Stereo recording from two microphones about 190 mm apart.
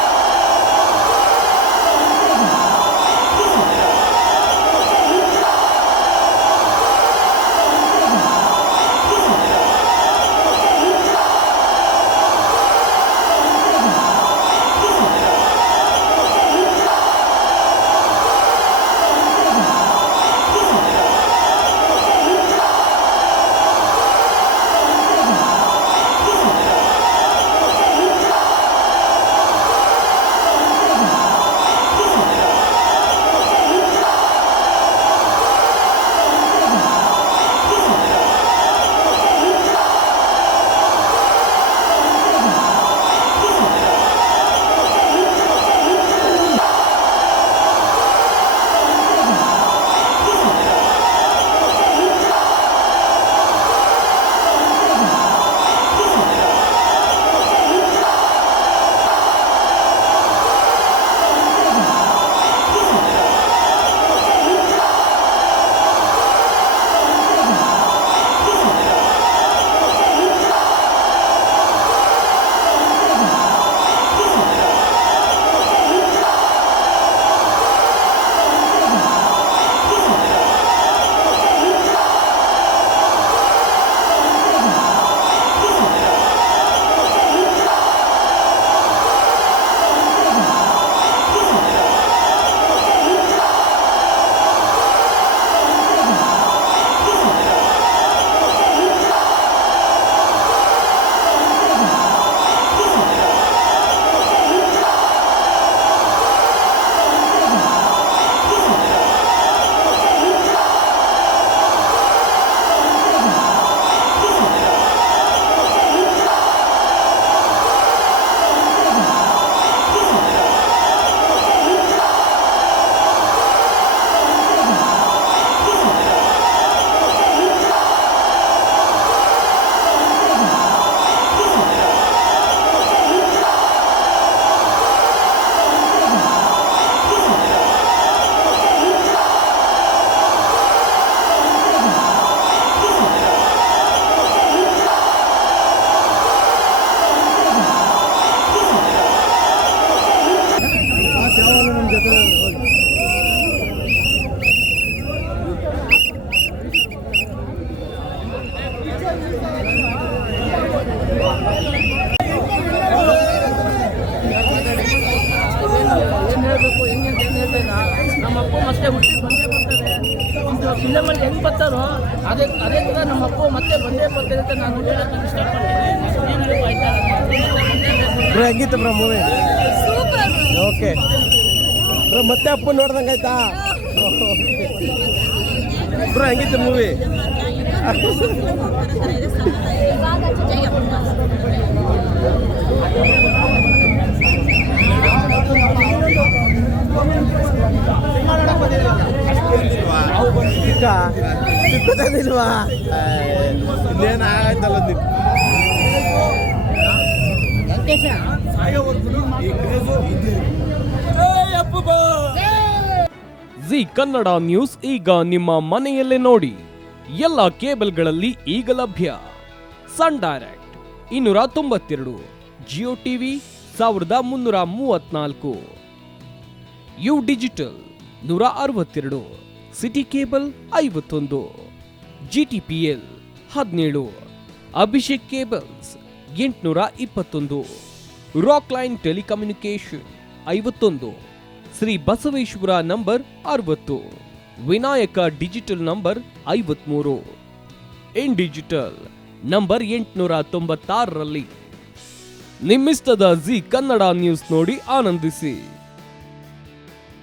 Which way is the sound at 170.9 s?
20° right (ahead or behind).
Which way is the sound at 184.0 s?
10° left (ahead or behind).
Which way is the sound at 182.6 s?
25° right (ahead or behind).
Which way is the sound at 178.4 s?
15° left (ahead or behind).